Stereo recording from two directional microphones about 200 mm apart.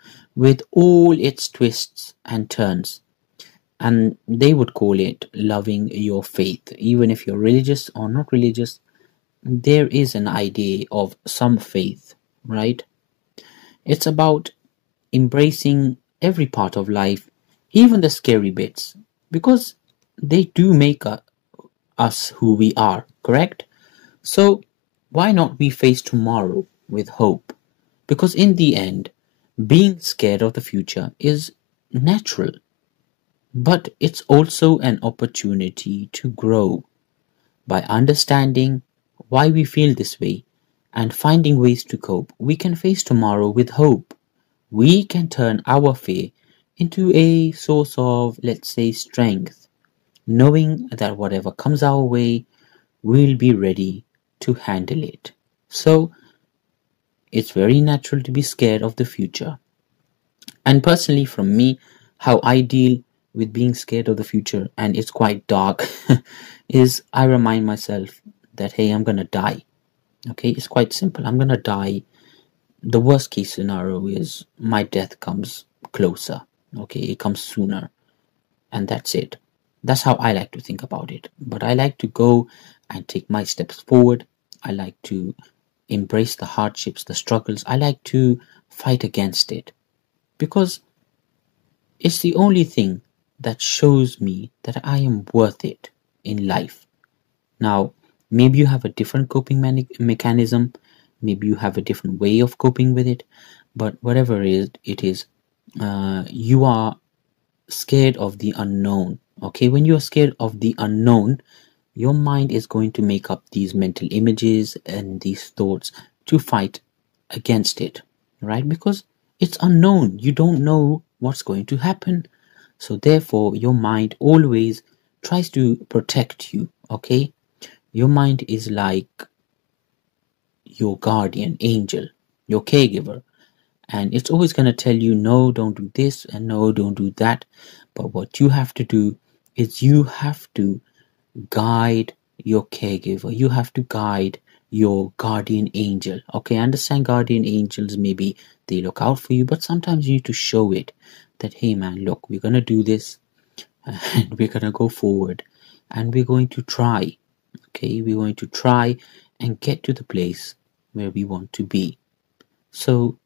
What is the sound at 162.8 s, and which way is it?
Speech, 25° left (ahead or behind).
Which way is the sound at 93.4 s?
25° left (ahead or behind).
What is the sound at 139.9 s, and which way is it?
Speech, 25° left (ahead or behind).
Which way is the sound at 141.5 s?
25° left (ahead or behind).